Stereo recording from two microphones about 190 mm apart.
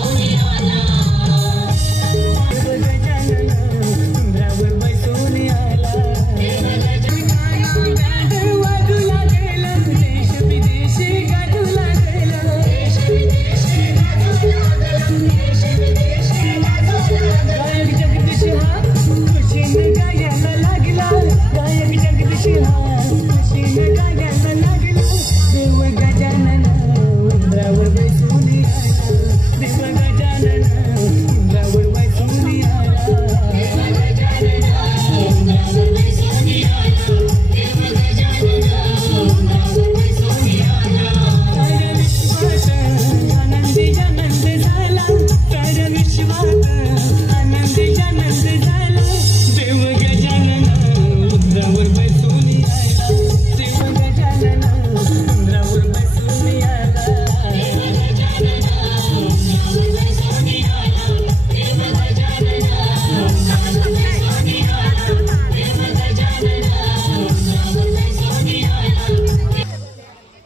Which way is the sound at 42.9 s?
35° right (ahead or behind).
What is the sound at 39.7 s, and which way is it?
Music, 40° right (ahead or behind).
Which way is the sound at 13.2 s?
55° right (ahead or behind).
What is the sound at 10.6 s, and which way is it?
Music, 50° right (ahead or behind).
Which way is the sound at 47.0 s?
35° right (ahead or behind).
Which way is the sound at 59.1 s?
35° right (ahead or behind).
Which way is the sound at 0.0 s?
30° right (ahead or behind).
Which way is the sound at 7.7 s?
50° right (ahead or behind).